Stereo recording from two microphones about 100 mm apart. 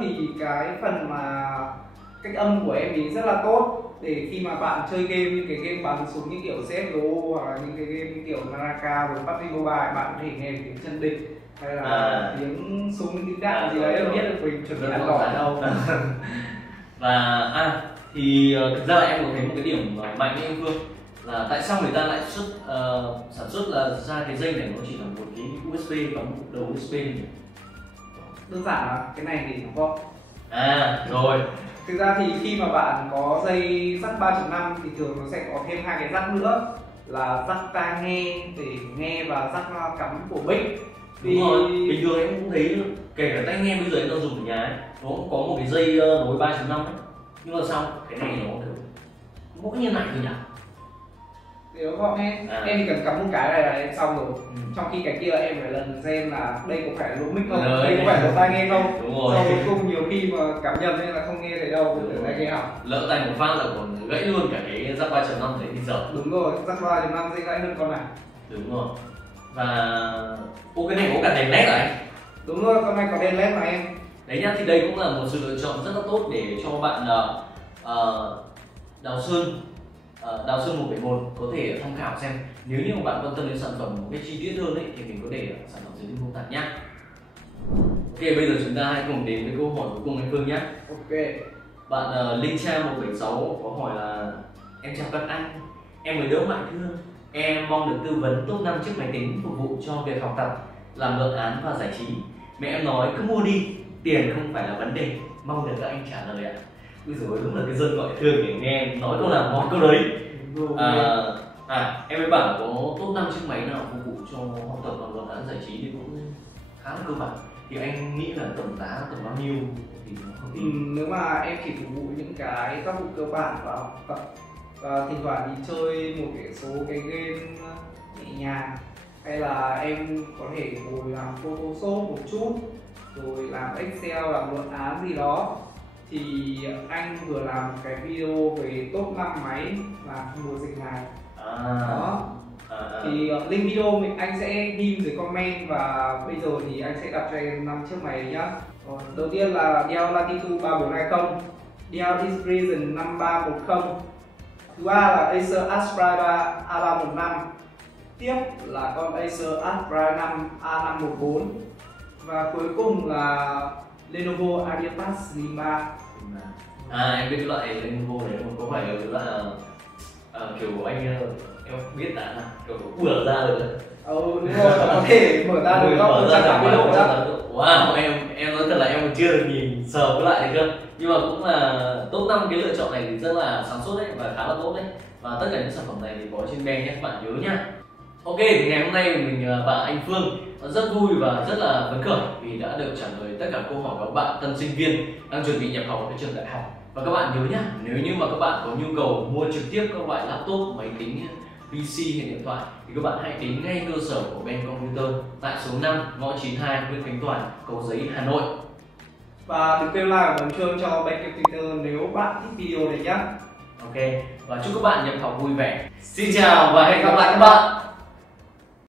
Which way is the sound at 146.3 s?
Centre (ahead or behind).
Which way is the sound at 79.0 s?
Centre (ahead or behind).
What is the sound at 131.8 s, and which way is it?
Speech, 5° left (ahead or behind).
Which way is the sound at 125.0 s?
Centre (ahead or behind).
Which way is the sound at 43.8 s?
Centre (ahead or behind).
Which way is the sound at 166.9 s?
Centre (ahead or behind).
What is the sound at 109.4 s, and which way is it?
A man's voice, centre (ahead or behind).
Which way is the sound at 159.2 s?
Centre (ahead or behind).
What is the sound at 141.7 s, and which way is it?
A man's voice, 15° left (ahead or behind).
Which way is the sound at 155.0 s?
5° left (ahead or behind).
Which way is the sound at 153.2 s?
5° left (ahead or behind).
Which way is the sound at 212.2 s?
15° left (ahead or behind).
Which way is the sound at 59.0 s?
Centre (ahead or behind).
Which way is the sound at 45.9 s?
15° left (ahead or behind).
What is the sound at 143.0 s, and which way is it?
Speech, 5° left (ahead or behind).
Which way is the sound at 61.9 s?
Centre (ahead or behind).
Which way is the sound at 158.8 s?
10° left (ahead or behind).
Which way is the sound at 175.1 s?
5° left (ahead or behind).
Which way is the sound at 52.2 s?
15° left (ahead or behind).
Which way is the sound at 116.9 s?
5° left (ahead or behind).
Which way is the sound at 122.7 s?
15° left (ahead or behind).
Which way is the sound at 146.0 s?
15° left (ahead or behind).